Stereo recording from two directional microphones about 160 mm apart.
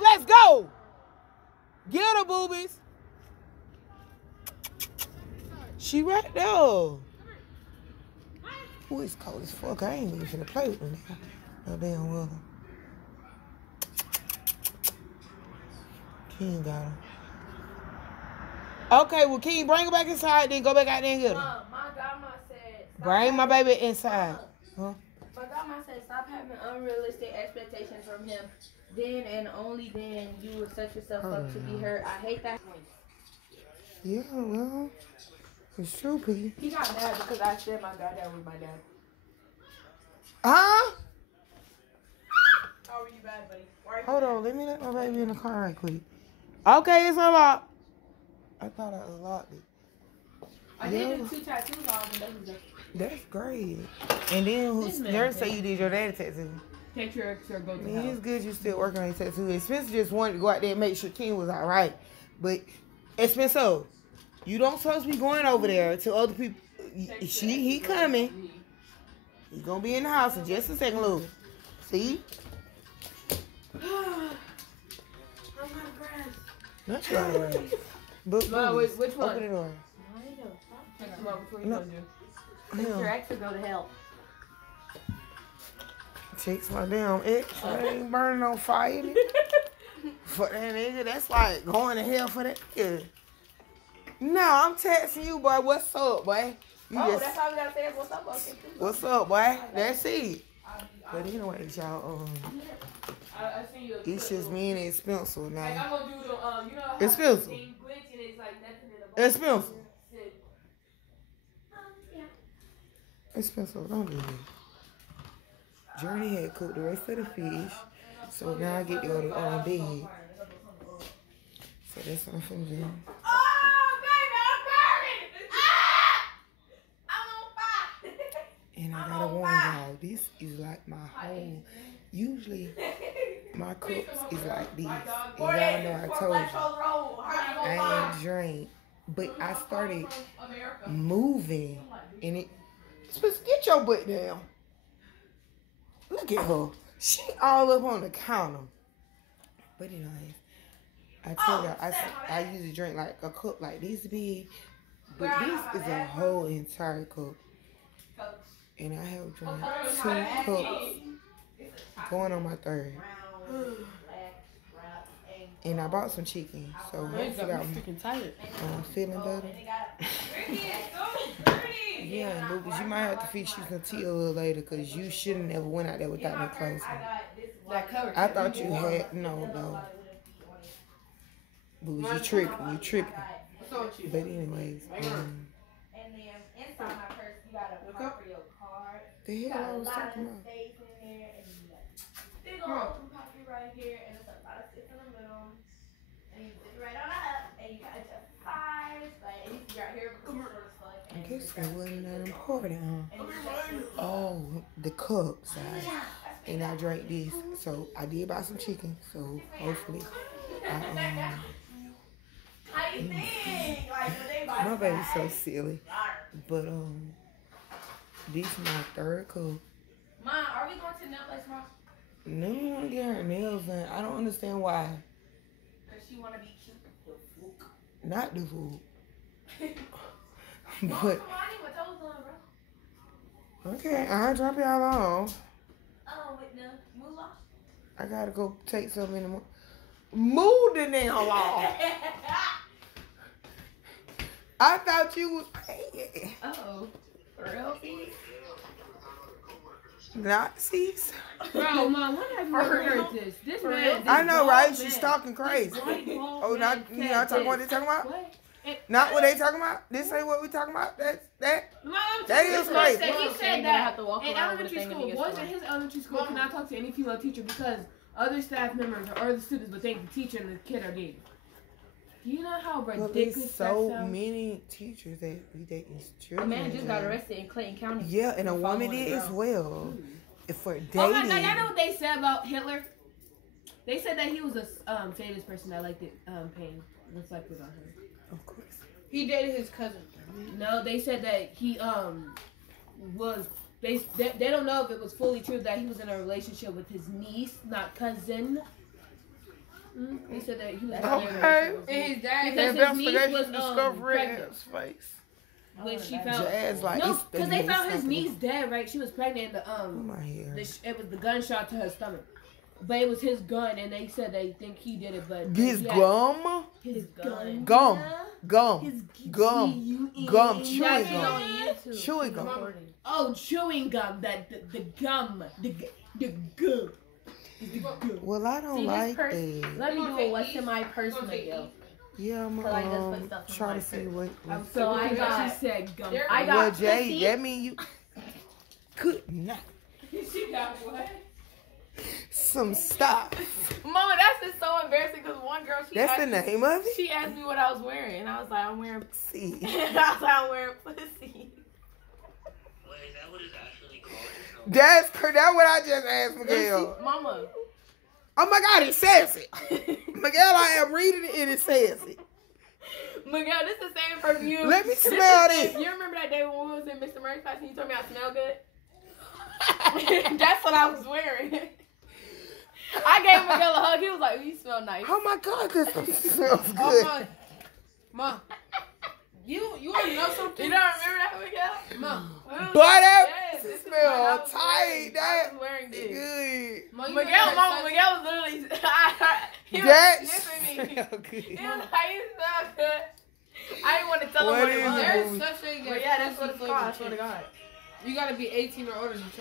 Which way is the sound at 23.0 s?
30° right (ahead or behind).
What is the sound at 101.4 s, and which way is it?
Speech, 10° right (ahead or behind).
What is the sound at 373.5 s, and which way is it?
Speech, 25° right (ahead or behind).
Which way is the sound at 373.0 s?
10° right (ahead or behind).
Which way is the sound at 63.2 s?
25° right (ahead or behind).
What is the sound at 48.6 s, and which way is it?
Speech, 40° right (ahead or behind).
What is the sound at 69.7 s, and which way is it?
A woman's voice, 15° right (ahead or behind).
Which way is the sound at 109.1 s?
25° right (ahead or behind).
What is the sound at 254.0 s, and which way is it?
Speech, 25° right (ahead or behind).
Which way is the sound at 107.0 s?
20° right (ahead or behind).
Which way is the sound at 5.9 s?
40° right (ahead or behind).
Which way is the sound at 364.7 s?
35° right (ahead or behind).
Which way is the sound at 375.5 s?
5° right (ahead or behind).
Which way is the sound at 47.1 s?
45° right (ahead or behind).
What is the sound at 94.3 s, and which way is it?
Speech, 30° right (ahead or behind).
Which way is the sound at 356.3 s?
5° right (ahead or behind).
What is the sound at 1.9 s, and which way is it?
Speech, 40° right (ahead or behind).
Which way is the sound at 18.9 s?
30° right (ahead or behind).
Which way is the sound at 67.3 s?
15° right (ahead or behind).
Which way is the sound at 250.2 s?
25° right (ahead or behind).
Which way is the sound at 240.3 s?
25° right (ahead or behind).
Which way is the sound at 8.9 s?
30° right (ahead or behind).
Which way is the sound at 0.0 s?
40° right (ahead or behind).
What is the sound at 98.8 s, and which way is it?
Speech, 25° right (ahead or behind).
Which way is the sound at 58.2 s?
30° right (ahead or behind).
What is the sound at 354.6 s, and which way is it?
Speech, 30° right (ahead or behind).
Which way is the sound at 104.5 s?
20° right (ahead or behind).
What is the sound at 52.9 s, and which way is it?
Speech, 30° right (ahead or behind).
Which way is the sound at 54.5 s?
30° right (ahead or behind).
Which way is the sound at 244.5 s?
30° right (ahead or behind).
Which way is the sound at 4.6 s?
40° right (ahead or behind).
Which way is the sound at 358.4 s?
30° right (ahead or behind).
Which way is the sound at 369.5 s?
35° right (ahead or behind).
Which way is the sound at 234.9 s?
20° right (ahead or behind).